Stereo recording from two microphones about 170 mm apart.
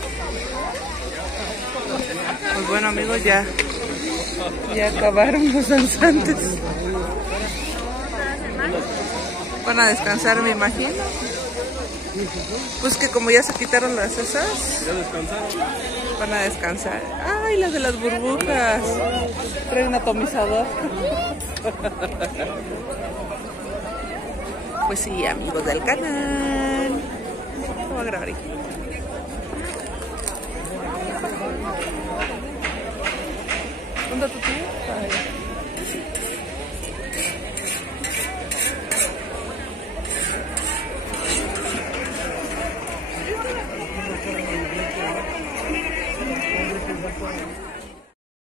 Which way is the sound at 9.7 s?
25° right (ahead or behind).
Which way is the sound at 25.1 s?
10° left (ahead or behind).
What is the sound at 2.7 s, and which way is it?
Speech, 20° right (ahead or behind).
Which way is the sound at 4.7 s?
5° right (ahead or behind).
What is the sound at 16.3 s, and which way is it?
Speech, centre (ahead or behind).